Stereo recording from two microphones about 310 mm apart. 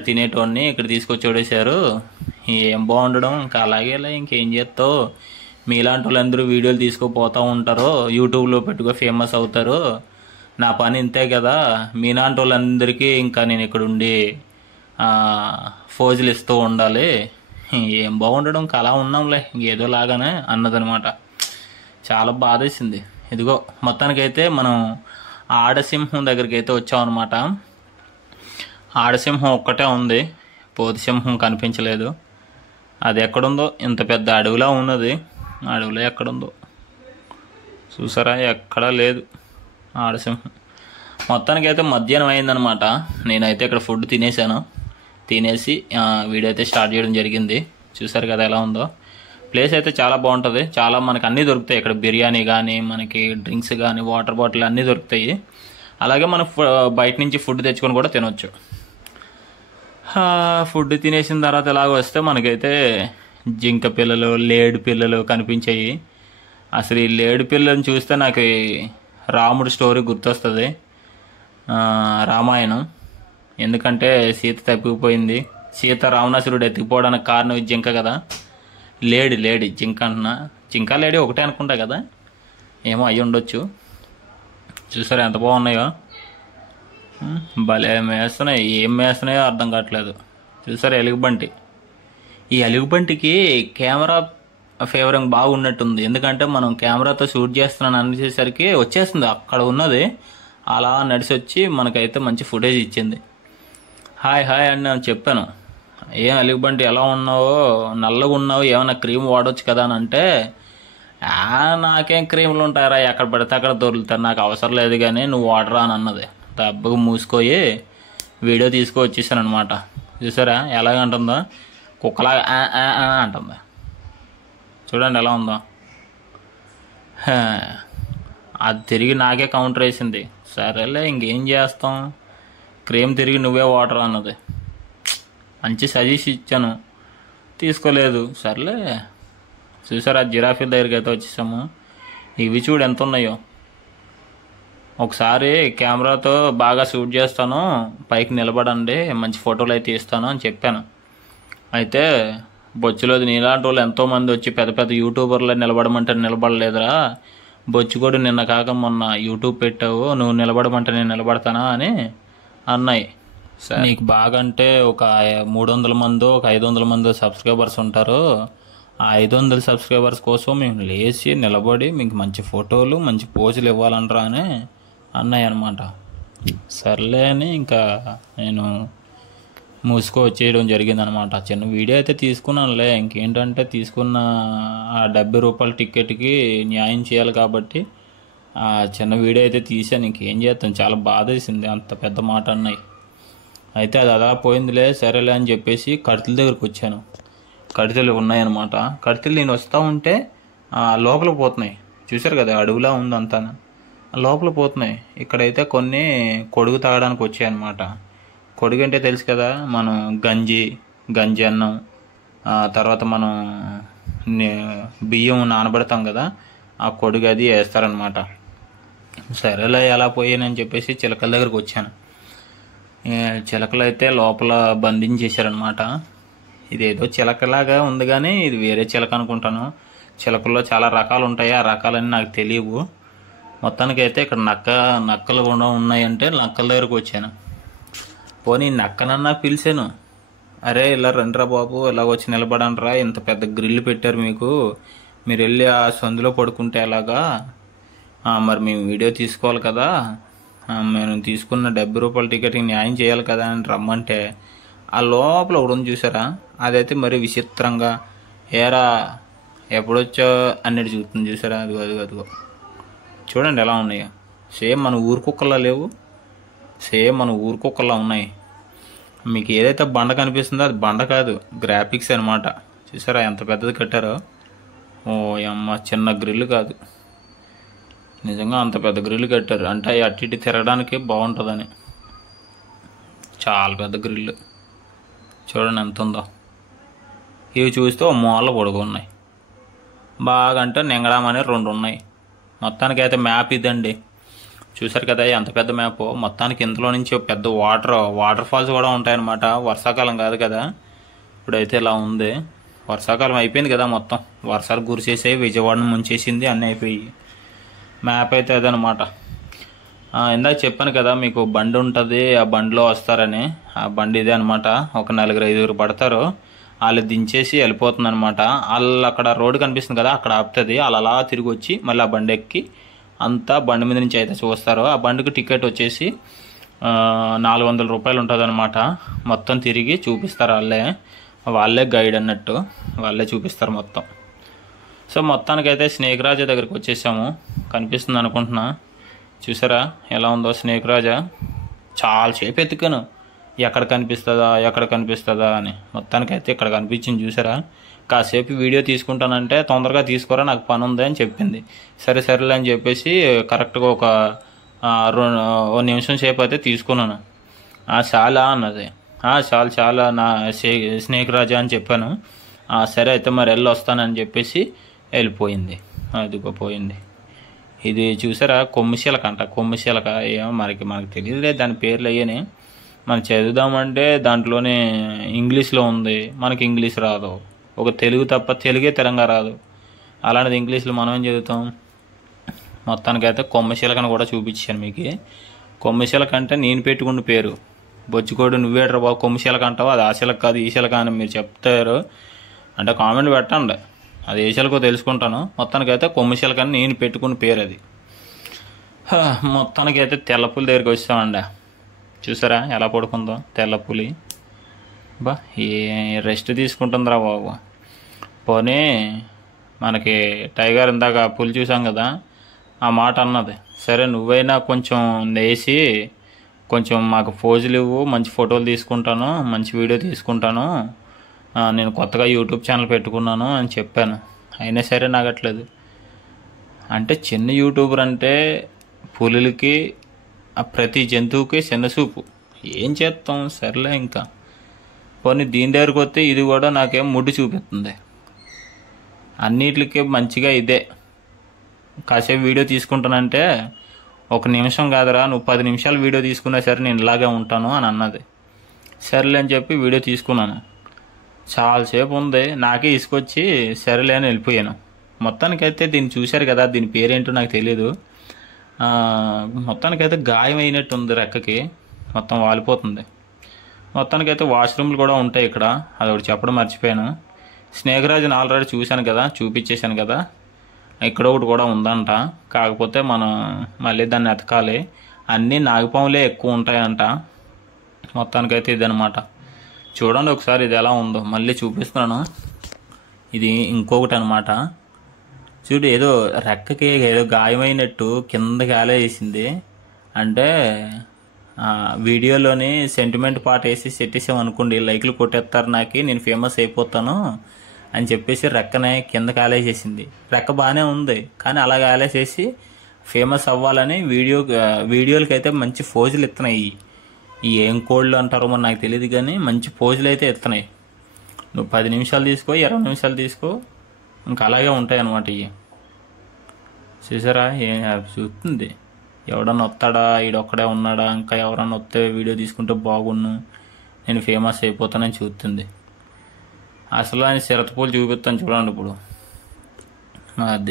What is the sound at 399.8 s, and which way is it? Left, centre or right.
Speech, centre.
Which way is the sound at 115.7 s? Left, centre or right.
Centre.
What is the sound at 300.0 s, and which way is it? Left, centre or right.
A man's voice, centre.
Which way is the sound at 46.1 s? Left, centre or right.
Centre.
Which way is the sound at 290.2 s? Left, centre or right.
Centre.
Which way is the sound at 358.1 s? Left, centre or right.
Centre.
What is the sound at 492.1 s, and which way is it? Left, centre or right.
Speech, centre.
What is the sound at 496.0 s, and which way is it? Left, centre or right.
Speech, centre.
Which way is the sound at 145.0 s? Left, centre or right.
Centre.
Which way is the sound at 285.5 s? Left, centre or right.
Centre.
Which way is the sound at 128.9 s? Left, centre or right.
Centre.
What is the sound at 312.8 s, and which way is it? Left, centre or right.
A man's voice, centre.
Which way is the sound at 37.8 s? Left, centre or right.
Centre.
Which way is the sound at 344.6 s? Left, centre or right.
Right.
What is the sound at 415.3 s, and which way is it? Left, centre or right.
Speech, centre.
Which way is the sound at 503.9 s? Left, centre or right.
Centre.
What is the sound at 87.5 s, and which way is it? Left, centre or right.
Speech, centre.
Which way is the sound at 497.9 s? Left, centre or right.
Centre.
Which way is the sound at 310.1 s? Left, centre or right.
Centre.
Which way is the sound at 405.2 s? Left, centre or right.
Centre.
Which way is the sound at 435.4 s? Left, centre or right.
Centre.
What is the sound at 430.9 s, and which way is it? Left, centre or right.
Speech, centre.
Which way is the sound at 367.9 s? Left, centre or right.
Centre.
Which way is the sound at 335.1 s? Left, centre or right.
Centre.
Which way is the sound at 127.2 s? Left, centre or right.
Centre.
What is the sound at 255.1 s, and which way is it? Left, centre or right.
Speech, centre.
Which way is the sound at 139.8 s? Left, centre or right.
Centre.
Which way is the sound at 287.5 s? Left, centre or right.
Right.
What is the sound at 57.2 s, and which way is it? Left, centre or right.
Speech, centre.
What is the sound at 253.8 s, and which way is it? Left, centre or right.
Speech, right.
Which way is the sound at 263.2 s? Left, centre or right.
Centre.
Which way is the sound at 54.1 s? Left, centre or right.
Right.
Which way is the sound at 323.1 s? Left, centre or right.
Centre.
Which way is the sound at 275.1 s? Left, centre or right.
Centre.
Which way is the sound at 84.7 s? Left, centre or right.
Centre.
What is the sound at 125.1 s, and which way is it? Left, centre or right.
Speech, centre.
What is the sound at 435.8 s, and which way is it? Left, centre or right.
Speech, right.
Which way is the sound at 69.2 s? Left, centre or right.
Centre.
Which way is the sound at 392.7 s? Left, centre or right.
Centre.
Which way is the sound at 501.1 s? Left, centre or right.
Centre.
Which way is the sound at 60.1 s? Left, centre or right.
Centre.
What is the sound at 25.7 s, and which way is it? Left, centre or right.
Speech, centre.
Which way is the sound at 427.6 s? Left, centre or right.
Centre.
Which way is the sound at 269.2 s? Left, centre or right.
Centre.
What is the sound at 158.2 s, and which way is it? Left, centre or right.
Speech, centre.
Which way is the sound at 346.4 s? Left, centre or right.
Centre.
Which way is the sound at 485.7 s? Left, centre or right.
Centre.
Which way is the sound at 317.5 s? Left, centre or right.
Centre.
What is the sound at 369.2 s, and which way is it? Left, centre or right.
Speech, centre.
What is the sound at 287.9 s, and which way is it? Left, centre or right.
A man's voice, centre.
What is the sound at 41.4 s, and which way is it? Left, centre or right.
Speech, centre.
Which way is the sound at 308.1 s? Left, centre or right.
Centre.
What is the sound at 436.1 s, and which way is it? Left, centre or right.
Speech, centre.